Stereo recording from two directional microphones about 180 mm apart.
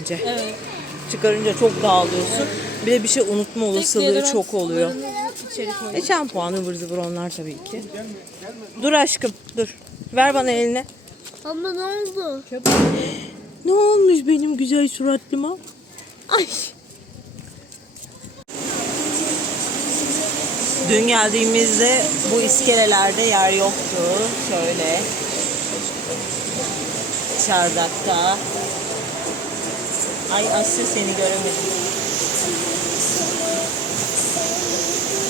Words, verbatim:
Evet. Çıkarınca çok dağılıyorsun. Bir de bir şey unutma olasılığı çok oluyor. E şampuan ıvır zıvır onlar tabii ki. Dur aşkım dur. Ver bana eline. Ama ne oldu? Ne olmuş benim güzel suratlıma? Ay. Dün geldiğimizde bu iskelelerde yer yoktu. Şöyle. Çardakta. Ay Asya seni göremedim.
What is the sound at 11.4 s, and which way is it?
Speech, 10° right (ahead or behind).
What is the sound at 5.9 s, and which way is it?
Speech, 5° right (ahead or behind).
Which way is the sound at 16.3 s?
20° left (ahead or behind).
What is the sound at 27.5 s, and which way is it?
Speech, 15° right (ahead or behind).